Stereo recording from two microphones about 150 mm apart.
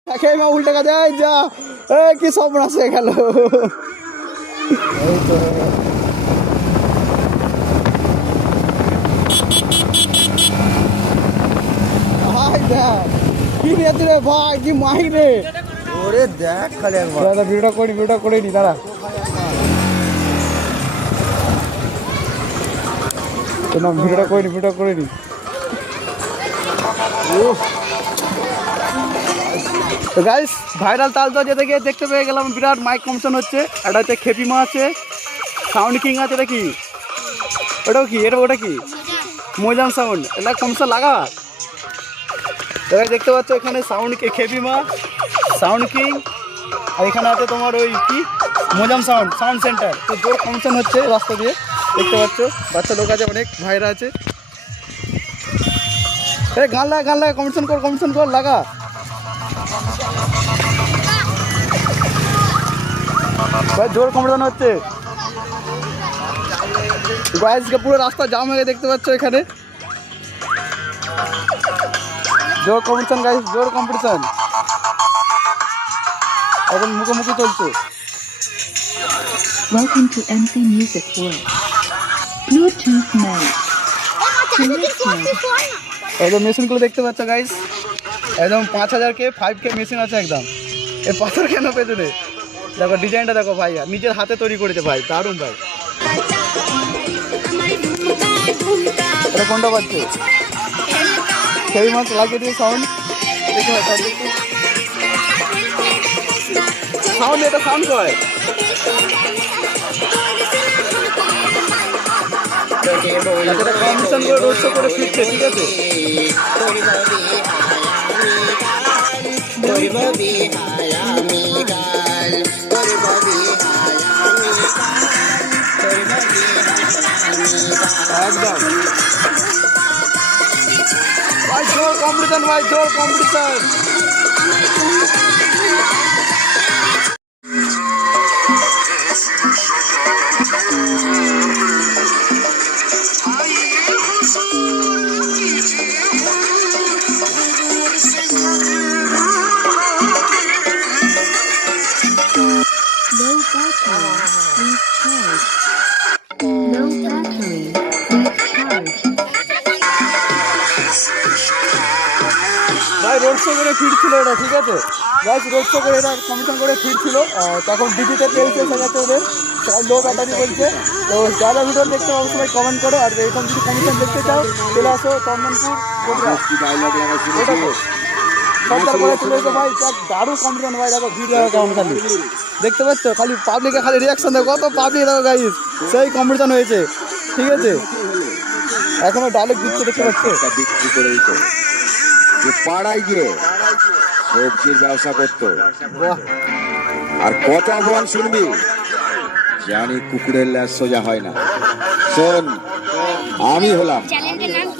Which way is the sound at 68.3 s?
5° left (ahead or behind).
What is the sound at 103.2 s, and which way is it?
Music, 5° left (ahead or behind).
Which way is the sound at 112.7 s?
15° right (ahead or behind).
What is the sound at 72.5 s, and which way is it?
Speech, 5° left (ahead or behind).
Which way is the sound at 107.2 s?
5° left (ahead or behind).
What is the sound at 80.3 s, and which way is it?
Speech, 20° left (ahead or behind).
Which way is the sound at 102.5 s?
Centre (ahead or behind).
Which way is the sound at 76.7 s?
5° left (ahead or behind).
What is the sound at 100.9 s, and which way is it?
Music, centre (ahead or behind).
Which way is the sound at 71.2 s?
Centre (ahead or behind).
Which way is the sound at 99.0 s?
10° right (ahead or behind).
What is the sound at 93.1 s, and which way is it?
Speech, 10° left (ahead or behind).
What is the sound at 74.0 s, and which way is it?
Music, 5° left (ahead or behind).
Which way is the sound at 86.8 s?
15° left (ahead or behind).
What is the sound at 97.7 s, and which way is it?
Speech, 5° right (ahead or behind).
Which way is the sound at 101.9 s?
15° right (ahead or behind).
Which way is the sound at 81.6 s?
25° left (ahead or behind).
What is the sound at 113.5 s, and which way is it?
Speech, 15° right (ahead or behind).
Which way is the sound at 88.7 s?
15° left (ahead or behind).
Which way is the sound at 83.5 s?
25° left (ahead or behind).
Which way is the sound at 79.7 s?
10° left (ahead or behind).